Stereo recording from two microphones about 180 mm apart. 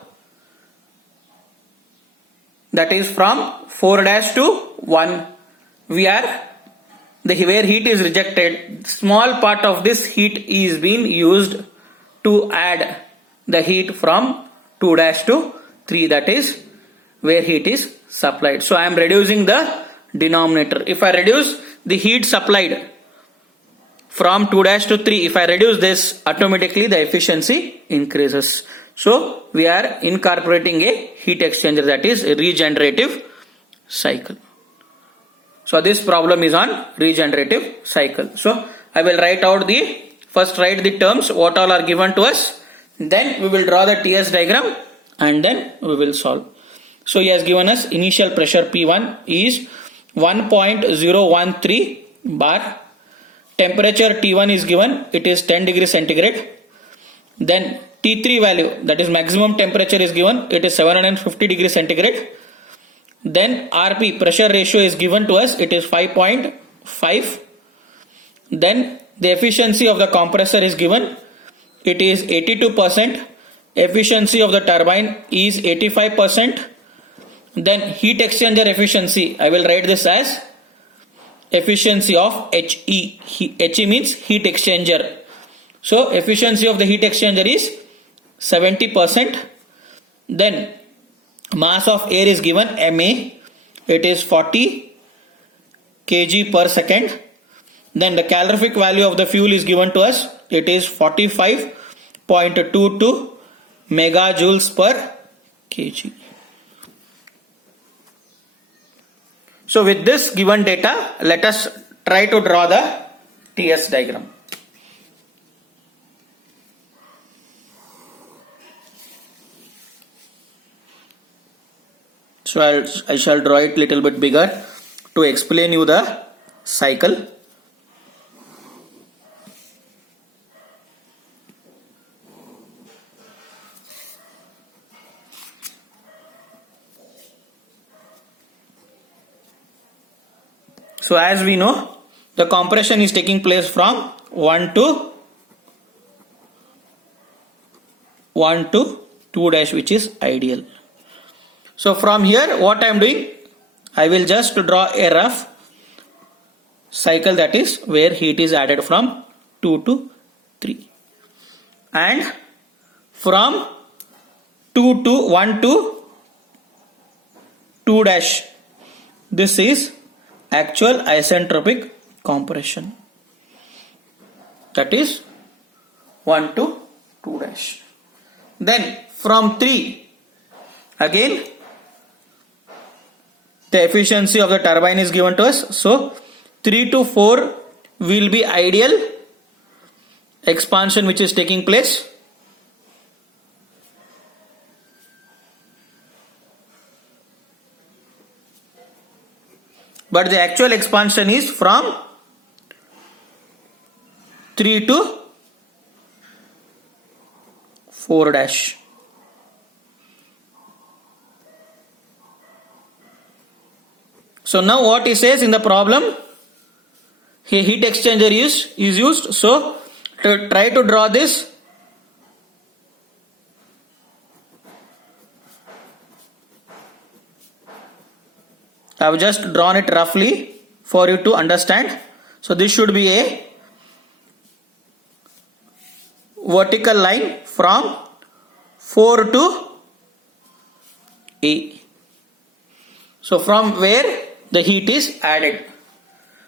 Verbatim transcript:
that is from four dash to one, we are the where heat is rejected, small part of this heat is being used to add the heat from two dash to three, that is where heat is supplied. So I am reducing the denominator. If I reduce the heat supplied from two dash to three, if I reduce this, automatically the efficiency increases. So we are incorporating a heat exchanger, that is a regenerative cycle. So this problem is on regenerative cycle. So I will write out the, first write the terms, what all are given to us. Then we will draw the T S diagram and then we will solve. So he has given us initial pressure P one is one point zero one three bar. Temperature T one is given, it is ten degrees centigrade. Then T three value, that is maximum temperature, is given, it is seven hundred fifty degrees centigrade. Then R P, pressure ratio, is given to us, it is five point five. Then the efficiency of the compressor is given, it is eighty-two percent. Efficiency of the turbine is eighty-five percent. Then heat exchanger efficiency, I will write this as efficiency of H E. H E means heat exchanger. So efficiency of the heat exchanger is seventy percent. Then mass of air is given, M A, it is forty kilograms per second. Then the calorific value of the fuel is given to us, it is forty-five point two two megajoules per kg. So with this given data, let us try to draw the T S diagram. So I'll, I shall draw it little bit bigger to explain you the cycle. So as we know, the compression is taking place from one to one to two dash, which is ideal. So from here, what I am doing, I will just draw a rough cycle, that is where heat is added from two to three, and from two to one to two dash, this is actual isentropic compression, that is one to two dash. Then from three, again the efficiency of the turbine is given to us. So three to four will be ideal expansion which is taking place. But the actual expansion is from three to four dash. So now what he says in the problem, a heat exchanger is, is used. So to try to draw this, I have just drawn it roughly for you to understand. So this should be a vertical line from four to A. So from where the heat is added.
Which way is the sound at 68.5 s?
40° right (ahead or behind).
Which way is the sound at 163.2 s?
25° right (ahead or behind).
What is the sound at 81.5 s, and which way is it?
Speech, 40° right (ahead or behind).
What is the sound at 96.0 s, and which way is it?
A man's voice, 40° right (ahead or behind).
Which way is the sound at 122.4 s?
25° right (ahead or behind).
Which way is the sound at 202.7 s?
15° right (ahead or behind).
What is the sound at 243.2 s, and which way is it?
Speech, 25° right (ahead or behind).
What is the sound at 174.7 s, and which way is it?
Speech, 30° right (ahead or behind).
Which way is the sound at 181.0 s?
15° right (ahead or behind).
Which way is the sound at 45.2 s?
35° right (ahead or behind).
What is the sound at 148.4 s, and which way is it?
A man's voice, 35° right (ahead or behind).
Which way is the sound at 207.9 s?
25° right (ahead or behind).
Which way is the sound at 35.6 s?
10° right (ahead or behind).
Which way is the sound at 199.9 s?
20° right (ahead or behind).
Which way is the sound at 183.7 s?
25° right (ahead or behind).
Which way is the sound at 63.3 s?
40° right (ahead or behind).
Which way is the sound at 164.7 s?
35° right (ahead or behind).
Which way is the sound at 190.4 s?
25° right (ahead or behind).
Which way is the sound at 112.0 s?
5° right (ahead or behind).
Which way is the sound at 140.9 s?
10° right (ahead or behind).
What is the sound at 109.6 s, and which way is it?
A man's voice, 15° right (ahead or behind).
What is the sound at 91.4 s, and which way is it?
Speech, 40° right (ahead or behind).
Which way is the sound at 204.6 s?
25° right (ahead or behind).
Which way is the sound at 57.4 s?
40° right (ahead or behind).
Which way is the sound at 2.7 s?
15° right (ahead or behind).